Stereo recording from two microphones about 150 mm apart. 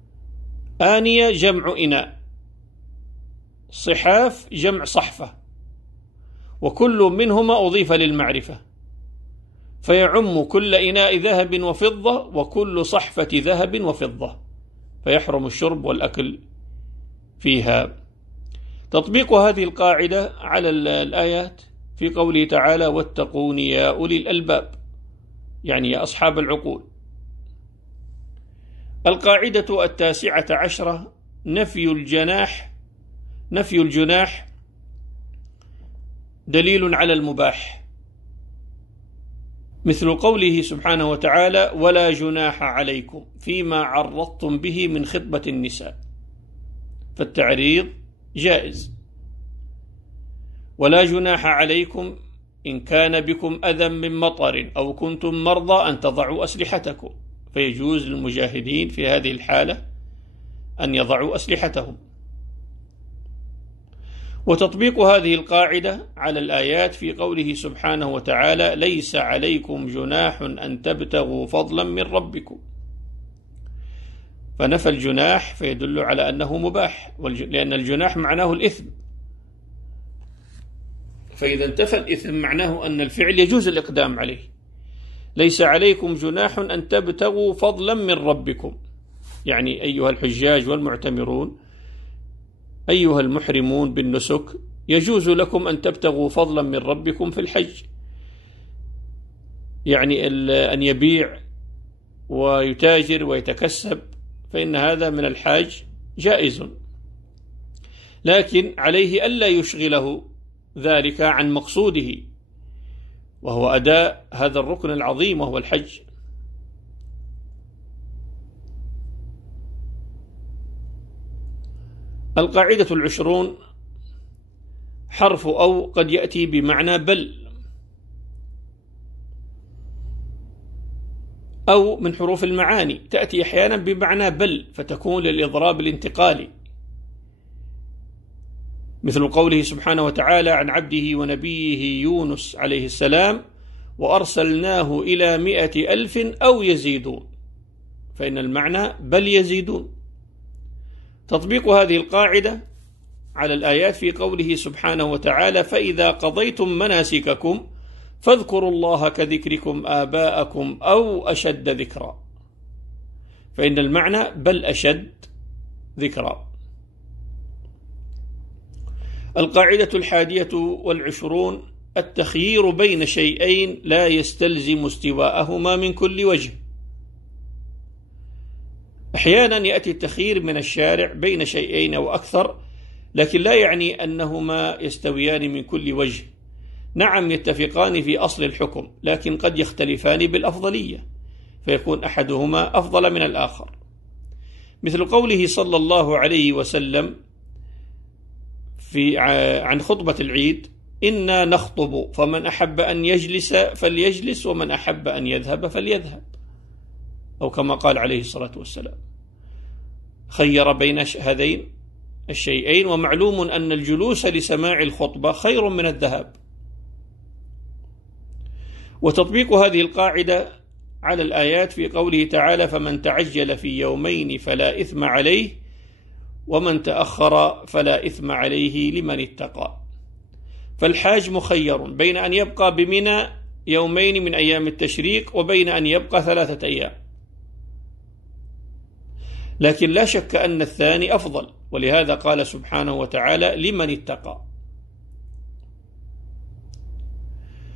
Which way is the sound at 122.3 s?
45° left (ahead or behind).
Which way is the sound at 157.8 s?
45° left (ahead or behind).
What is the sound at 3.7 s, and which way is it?
A man's voice, 45° left (ahead or behind).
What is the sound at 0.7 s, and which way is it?
A man's voice, 45° left (ahead or behind).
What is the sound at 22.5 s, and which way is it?
A man's voice, 40° left (ahead or behind).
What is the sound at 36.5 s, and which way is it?
Speech, 50° left (ahead or behind).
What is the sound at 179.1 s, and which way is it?
A man's voice, 50° left (ahead or behind).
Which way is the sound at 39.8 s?
45° left (ahead or behind).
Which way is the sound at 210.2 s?
50° left (ahead or behind).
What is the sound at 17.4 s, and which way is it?
A man's voice, 40° left (ahead or behind).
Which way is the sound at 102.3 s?
40° left (ahead or behind).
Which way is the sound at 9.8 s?
45° left (ahead or behind).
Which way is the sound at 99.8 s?
40° left (ahead or behind).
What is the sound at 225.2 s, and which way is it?
A man's voice, 50° left (ahead or behind).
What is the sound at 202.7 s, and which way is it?
A man's voice, 50° left (ahead or behind).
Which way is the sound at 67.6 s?
45° left (ahead or behind).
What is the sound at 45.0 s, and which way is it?
A man's voice, 45° left (ahead or behind).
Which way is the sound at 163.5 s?
50° left (ahead or behind).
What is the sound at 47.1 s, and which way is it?
A man's voice, 50° left (ahead or behind).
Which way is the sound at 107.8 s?
40° left (ahead or behind).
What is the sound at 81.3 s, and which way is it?
A man's voice, 90° left.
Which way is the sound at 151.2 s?
45° left (ahead or behind).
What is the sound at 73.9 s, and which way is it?
Speech, 45° left (ahead or behind).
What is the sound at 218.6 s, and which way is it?
A man's voice, 50° left (ahead or behind).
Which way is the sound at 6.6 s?
40° left (ahead or behind).